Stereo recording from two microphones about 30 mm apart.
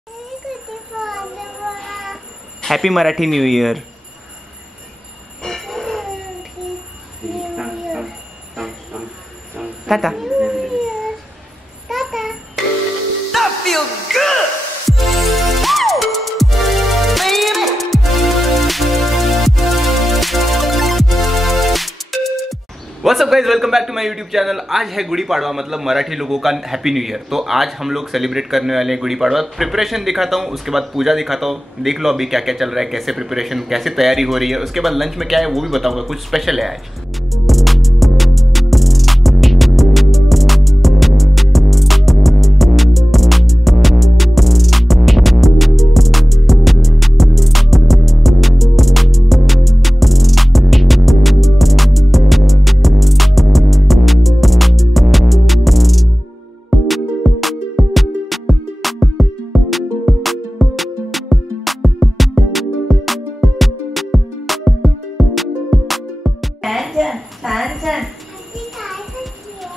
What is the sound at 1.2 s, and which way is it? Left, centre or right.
Jingle bell, centre.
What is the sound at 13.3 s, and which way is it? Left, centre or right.
Music, centre.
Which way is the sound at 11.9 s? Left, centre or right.
Centre.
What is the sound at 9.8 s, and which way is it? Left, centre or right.
Speech, centre.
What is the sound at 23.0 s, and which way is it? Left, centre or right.
Speech, centre.